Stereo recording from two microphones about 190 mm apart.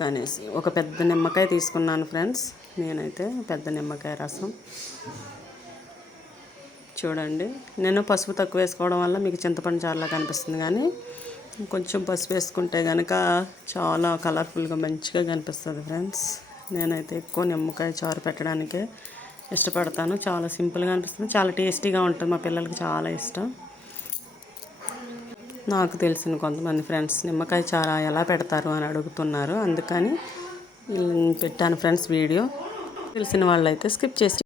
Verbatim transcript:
అనేసి ఒక పెద్ద నిమ్మకాయ తీసుకున్నాను ఫ్రెండ్స్. నేనైతే పెద్ద నిమ్మకాయ రసం చూడండి. నేను పసుపు తక్కువ వేసుకోవడం వల్ల మీకు చింతపండు చారులా కనిపిస్తుంది, కానీ కొంచెం పసుపు వేసుకుంటే కనుక చాలా కలర్ఫుల్గా మంచిగా కనిపిస్తుంది ఫ్రెండ్స్. నేనైతే ఎక్కువ నిమ్మకాయ చారు పెట్టడానికే ఇష్టపడతాను. చాలా సింపుల్గా అనిపిస్తుంది, చాలా టేస్టీగా ఉంటుంది. మా పిల్లలకి చాలా ఇష్టం. నాకు తెలిసిన కొంతమంది ఫ్రెండ్స్ నిమ్మకాయ చారు ఎలా పెడతారు అని అడుగుతున్నారు, అందుకని పెట్టాను ఫ్రెండ్స్ వీడియో. తెలిసిన వాళ్ళైతే స్కిప్ చేసి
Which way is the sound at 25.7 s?
15° left (ahead or behind).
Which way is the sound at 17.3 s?
15° left (ahead or behind).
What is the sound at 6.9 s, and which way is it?
A woman's voice, 15° left (ahead or behind).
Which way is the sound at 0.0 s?
20° left (ahead or behind).